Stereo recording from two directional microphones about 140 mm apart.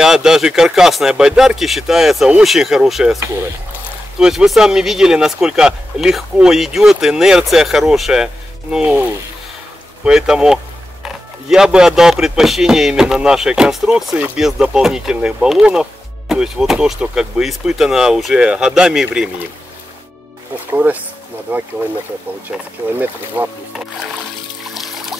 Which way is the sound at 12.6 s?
5° right (ahead or behind).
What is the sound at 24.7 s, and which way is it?
Music, centre (ahead or behind).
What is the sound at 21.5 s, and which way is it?
Speech, 10° right (ahead or behind).